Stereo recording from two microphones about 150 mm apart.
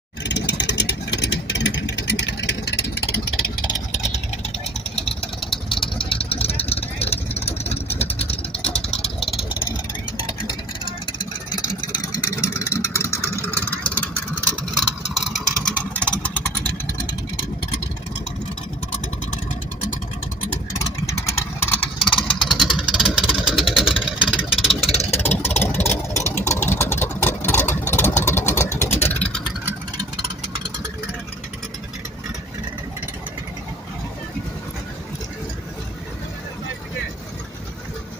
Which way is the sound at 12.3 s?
20° left (ahead or behind).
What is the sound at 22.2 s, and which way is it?
Vehicle, centre (ahead or behind).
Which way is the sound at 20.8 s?
20° left (ahead or behind).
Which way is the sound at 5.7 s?
35° left (ahead or behind).